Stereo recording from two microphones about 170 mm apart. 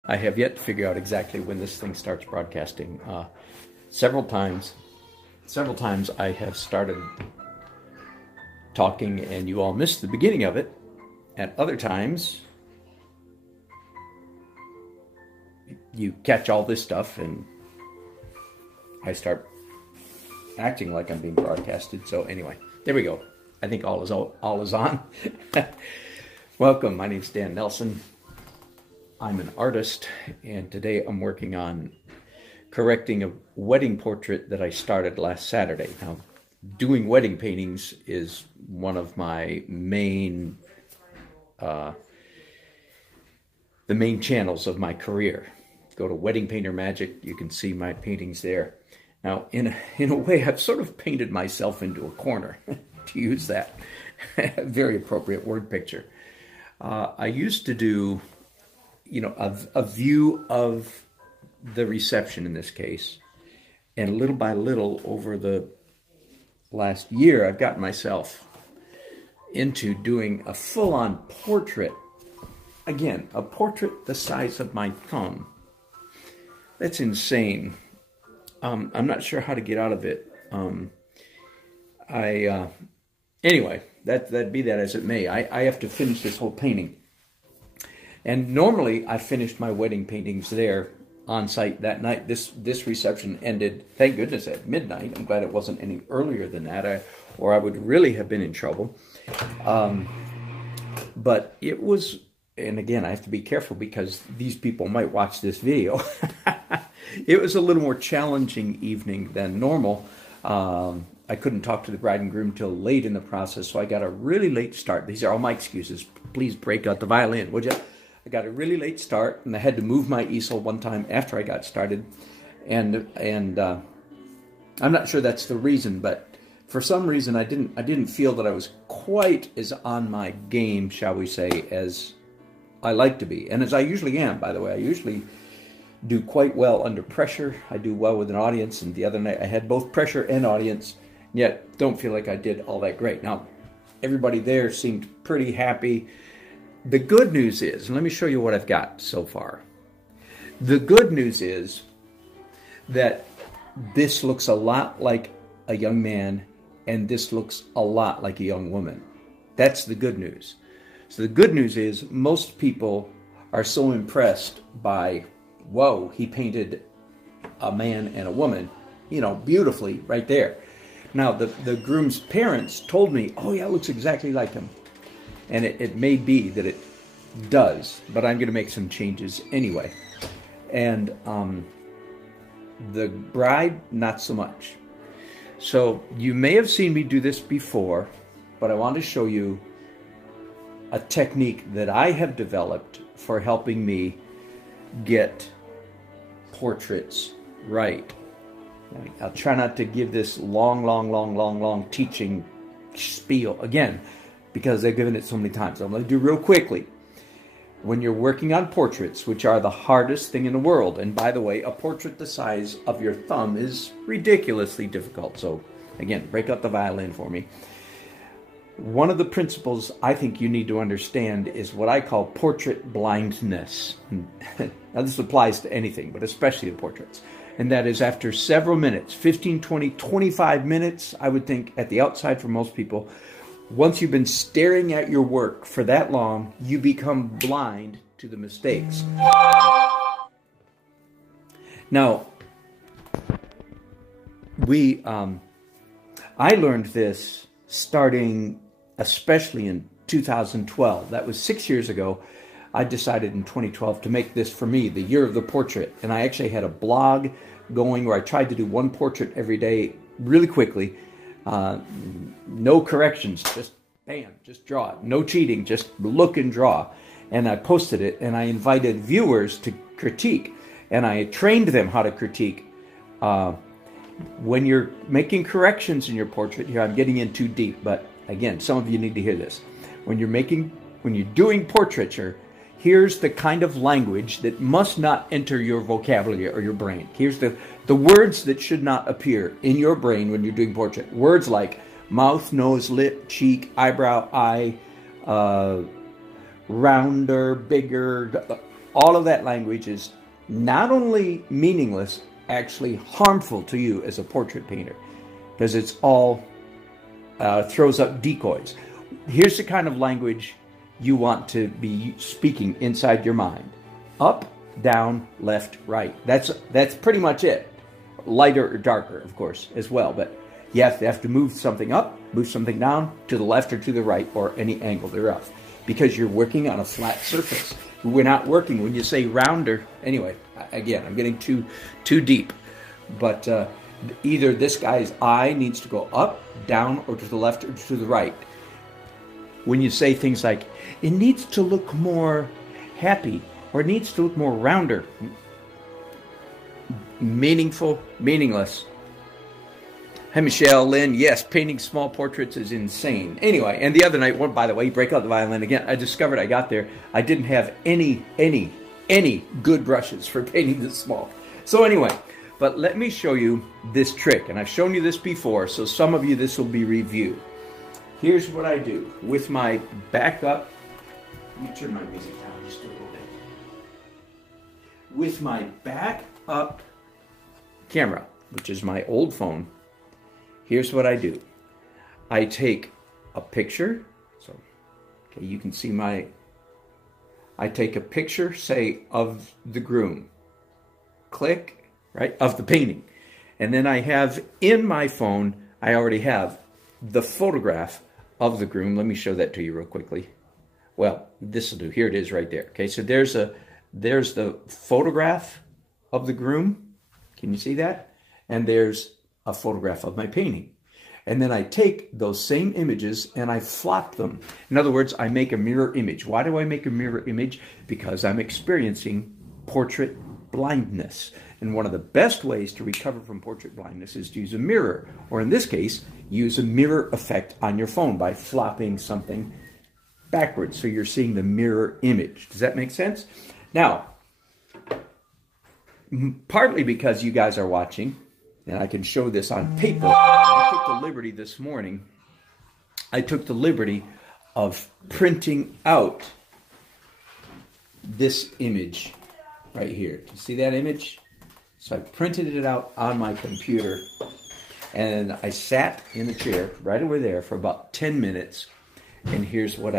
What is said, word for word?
I have yet to figure out exactly when this thing starts broadcasting. Uh, several times, several times I have started talking and you all missed the beginning of it. At other times, you catch all this stuff and I start acting like I'm being broadcasted. So anyway, there we go. I think all is all, all is on. Welcome, my name's Dan Nelson. I'm an artist, and today I'm working on correcting a wedding portrait that I started last Saturday. Now, doing wedding paintings is one of my main, uh, the main channels of my career. Go to Wedding Painter Magic, you can see my paintings there. Now, in a, in a way, I've sort of painted myself into a corner, to use that very appropriate word picture. Uh, I used to do, you know, a, a view of the reception in this case. And little by little over the last year, I've gotten myself into doing a full-on portrait. Again, a portrait the size of my thumb. That's insane. Um, I'm not sure how to get out of it. Um, I, uh, anyway, that, that be that as it may. I, I have to finish this whole painting. And normally, I finished my wedding paintings there on site that night. This this reception ended, thank goodness, at midnight. I'm glad it wasn't any earlier than that, I, or I would really have been in trouble. Um, but it was, and again, I have to be careful because these people might watch this video. It was a little more challenging evening than normal. Um, I couldn't talk to the bride and groom till late in the process, so I got a really late start. These are all my excuses. Please break out the violin, would you? I got a really late start, and I had to move my easel one time after I got started. And and uh, I'm not sure that's the reason, but for some reason I didn't I didn't feel that I was quite as on my game, shall we say, as I like to be, and as I usually am. By the way, I usually do quite well under pressure. I do well with an audience, and the other night I had both pressure and audience, yet don't feel like I did all that great. Now, everybody there seemed pretty happy. The good news is, and let me show you what I've got so far. The good news is that this looks a lot like a young man, and this looks a lot like a young woman. That's the good news. So the good news is most people are so impressed by, whoa, he painted a man and a woman, you know, beautifully right there. Now, the, the groom's parents told me, oh yeah, it looks exactly like him. And it, it may be that it does, but I'm going to make some changes anyway. And um, the bride, not so much. So you may have seen me do this before, but I want to show you a technique that I have developed for helping me get portraits right. I'll try not to give this long, long, long, long, long teaching spiel again, because I've given it so many times. I'm going to do real quickly. When you're working on portraits, which are the hardest thing in the world, and by the way, a portrait the size of your thumb is ridiculously difficult. So again, break out the violin for me. One of the principles I think you need to understand is what I call portrait blindness. Now this applies to anything, but especially to portraits. And that is after several minutes, fifteen, twenty, twenty-five minutes, I would think at the outside for most people, once you've been staring at your work for that long, you become blind to the mistakes. Now, we, um, I learned this starting especially in two thousand twelve. That was six years ago. I decided in twenty twelve to make this for me, the year of the portrait. And I actually had a blog going where I tried to do one portrait every day really quickly. Uh, no corrections, just bam, just draw it. No cheating, just look and draw. And I posted it, and I invited viewers to critique. And I trained them how to critique. Uh, when you're making corrections in your portrait, here I'm getting in too deep, but again, some of you need to hear this. When you're making, when you're doing portraiture, here's the kind of language that must not enter your vocabulary or your brain. Here's the, the words that should not appear in your brain when you're doing portrait. Words like mouth, nose, lip, cheek, eyebrow, eye, uh, rounder, bigger. All of that language is not only meaningless, actually harmful to you as a portrait painter, because it's all uh, throws up decoys. Here's the kind of language you want to be speaking inside your mind. Up, down, left, right. That's that's pretty much it. Lighter or darker, of course, as well. But you have to have to move something up, move something down, to the left or to the right, or any angle thereof, because you're working on a flat surface. We're not working when you say rounder. Anyway, again, I'm getting too too deep. But uh, either this guy's eye needs to go up, down, or to the left or to the right. When you say things like, it needs to look more happy, or it needs to look more rounder. Meaningful, meaningless. Hi, Michelle, Lynn. Yes, painting small portraits is insane. Anyway, and the other night, well, by the way, break out the violin again. I discovered I got there, I didn't have any, any, any good brushes for painting this small. So anyway, but let me show you this trick. And I've shown you this before, so some of you, this will be review. Here's what I do with my backup. Let me turn my music down just a little bit. With my backup camera, which is my old phone, here's what I do. I take a picture. So, okay, you can see my, I take a picture, say, of the groom. Click, right, of the painting. And then I have in my phone, I already have the photograph of the groom. Let me show that to you real quickly. Well, this will do. Here it is right there. Okay, so there's a there's the photograph of the groom. Can you see that? And there's a photograph of my painting. And then I take those same images and I flop them. In other words, I make a mirror image. Why do I make a mirror image? Because I'm experiencing portrait blindness. And one of the best ways to recover from portrait blindness is to use a mirror, or in this case, use a mirror effect on your phone by flopping something backwards. So you're seeing the mirror image. Does that make sense? Now, partly because you guys are watching, and I can show this on paper, I took the liberty this morning, I took the liberty of printing out this image right here. Do you see that image? So I printed it out on my computer, and I sat in a chair right over there for about ten minutes, and here's what I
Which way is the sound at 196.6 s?
25° right (ahead or behind).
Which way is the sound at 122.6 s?
25° right (ahead or behind).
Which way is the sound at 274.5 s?
15° right (ahead or behind).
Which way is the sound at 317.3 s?
20° right (ahead or behind).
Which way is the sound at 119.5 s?
Centre (ahead or behind).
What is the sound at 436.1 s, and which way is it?
Speech, 5° right (ahead or behind).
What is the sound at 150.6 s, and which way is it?
Speech, centre (ahead or behind).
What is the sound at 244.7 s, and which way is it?
Speech, centre (ahead or behind).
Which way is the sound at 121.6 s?
Centre (ahead or behind).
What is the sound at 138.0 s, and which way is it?
Speech, centre (ahead or behind).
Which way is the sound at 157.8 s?
25° right (ahead or behind).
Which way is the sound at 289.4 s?
Centre (ahead or behind).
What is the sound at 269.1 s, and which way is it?
Speech, 15° right (ahead or behind).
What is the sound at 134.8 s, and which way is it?
Speech, 15° right (ahead or behind).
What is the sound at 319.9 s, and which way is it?
Speech, 15° right (ahead or behind).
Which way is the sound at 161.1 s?
Centre (ahead or behind).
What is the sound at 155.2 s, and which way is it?
Speech, centre (ahead or behind).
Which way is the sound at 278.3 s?
15° right (ahead or behind).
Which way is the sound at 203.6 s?
15° right (ahead or behind).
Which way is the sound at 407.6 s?
15° left (ahead or behind).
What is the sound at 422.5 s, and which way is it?
Speech, 15° right (ahead or behind).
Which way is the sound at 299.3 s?
Centre (ahead or behind).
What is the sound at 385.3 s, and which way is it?
Speech, centre (ahead or behind).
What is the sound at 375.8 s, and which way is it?
Speech, centre (ahead or behind).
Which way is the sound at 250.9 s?
5° right (ahead or behind).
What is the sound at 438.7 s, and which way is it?
Speech, 25° right (ahead or behind).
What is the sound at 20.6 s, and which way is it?
Speech, centre (ahead or behind).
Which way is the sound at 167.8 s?
25° right (ahead or behind).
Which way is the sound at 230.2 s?
20° right (ahead or behind).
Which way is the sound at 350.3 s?
Centre (ahead or behind).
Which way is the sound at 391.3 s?
Centre (ahead or behind).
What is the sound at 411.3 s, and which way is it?
Speech, 20° left (ahead or behind).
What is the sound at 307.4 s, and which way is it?
Speech, centre (ahead or behind).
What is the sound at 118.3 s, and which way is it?
Speech, 10° right (ahead or behind).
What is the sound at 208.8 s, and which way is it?
Speech, 15° right (ahead or behind).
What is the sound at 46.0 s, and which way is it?
Speech, centre (ahead or behind).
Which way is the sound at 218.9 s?
10° right (ahead or behind).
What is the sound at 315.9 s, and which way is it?
Speech, centre (ahead or behind).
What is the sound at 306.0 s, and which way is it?
Speech, 10° right (ahead or behind).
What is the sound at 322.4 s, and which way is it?
Speech, 15° right (ahead or behind).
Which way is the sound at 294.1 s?
20° right (ahead or behind).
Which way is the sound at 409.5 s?
20° left (ahead or behind).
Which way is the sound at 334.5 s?
Centre (ahead or behind).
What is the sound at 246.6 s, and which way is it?
Speech, 15° right (ahead or behind).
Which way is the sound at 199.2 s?
15° right (ahead or behind).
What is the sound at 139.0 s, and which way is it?
Speech, 15° right (ahead or behind).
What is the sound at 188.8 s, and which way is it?
Speech, 20° right (ahead or behind).